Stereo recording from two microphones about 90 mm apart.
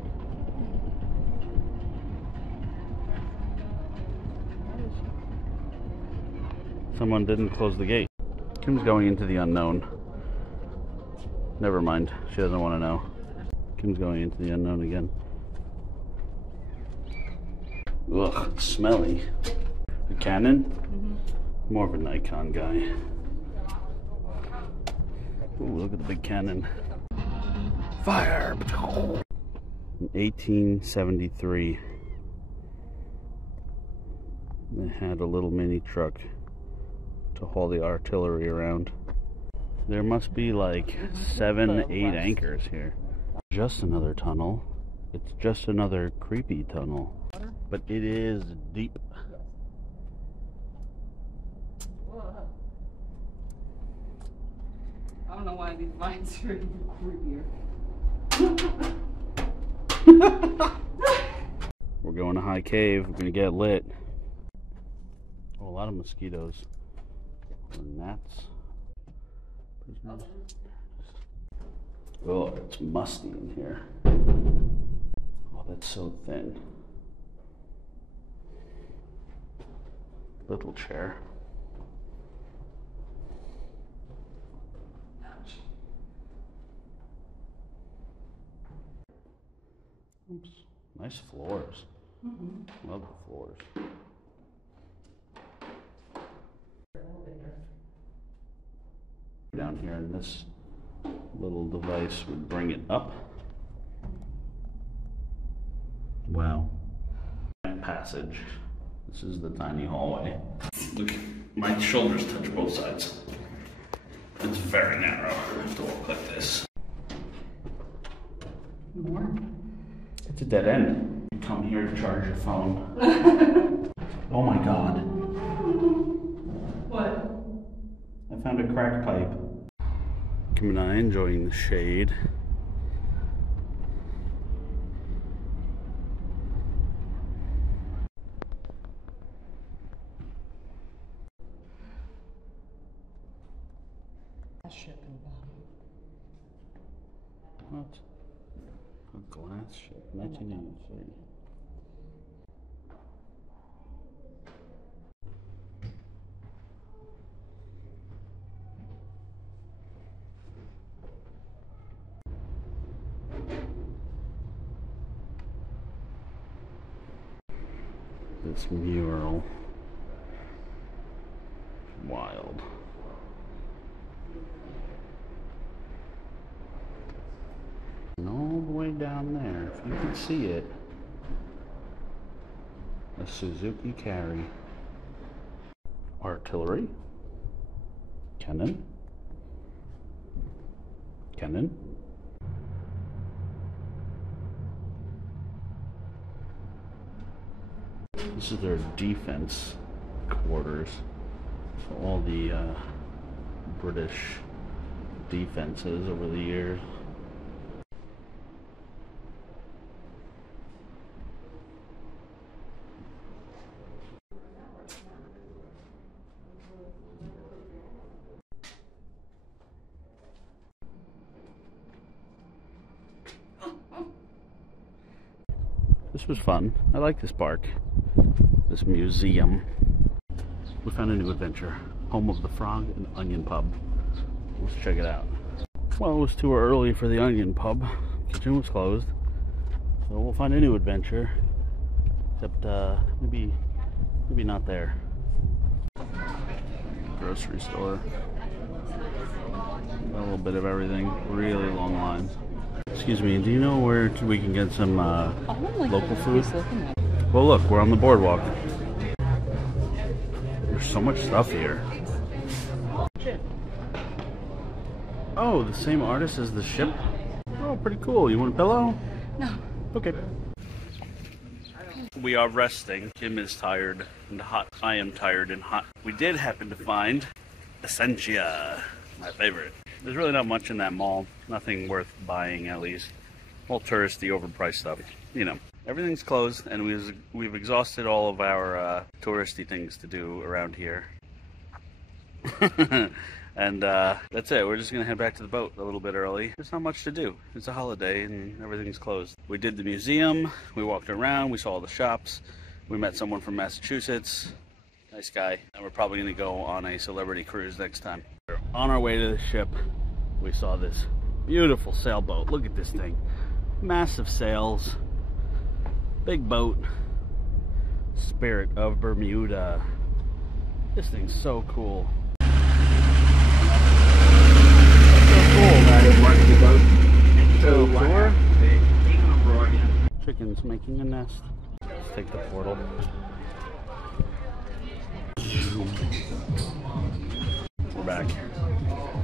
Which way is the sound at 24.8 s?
Centre (ahead or behind).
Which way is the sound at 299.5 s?
45° right (ahead or behind).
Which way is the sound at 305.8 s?
40° right (ahead or behind).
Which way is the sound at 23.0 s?
Centre (ahead or behind).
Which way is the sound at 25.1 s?
20° left (ahead or behind).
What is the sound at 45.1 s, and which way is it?
Heart sounds, 20° left (ahead or behind).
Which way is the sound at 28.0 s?
15° left (ahead or behind).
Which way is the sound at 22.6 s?
15° left (ahead or behind).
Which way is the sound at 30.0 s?
30° left (ahead or behind).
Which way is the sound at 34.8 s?
30° left (ahead or behind).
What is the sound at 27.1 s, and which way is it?
Music, 15° right (ahead or behind).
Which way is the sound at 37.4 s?
30° left (ahead or behind).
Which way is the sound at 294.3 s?
65° right (ahead or behind).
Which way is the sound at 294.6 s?
50° right (ahead or behind).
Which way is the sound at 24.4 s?
10° left (ahead or behind).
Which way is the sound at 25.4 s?
Centre (ahead or behind).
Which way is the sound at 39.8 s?
15° left (ahead or behind).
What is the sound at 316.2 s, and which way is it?
Speech, 15° left (ahead or behind).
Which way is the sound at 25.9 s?
10° left (ahead or behind).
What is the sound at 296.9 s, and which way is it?
Speech, 50° right (ahead or behind).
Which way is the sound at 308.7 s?
15° left (ahead or behind).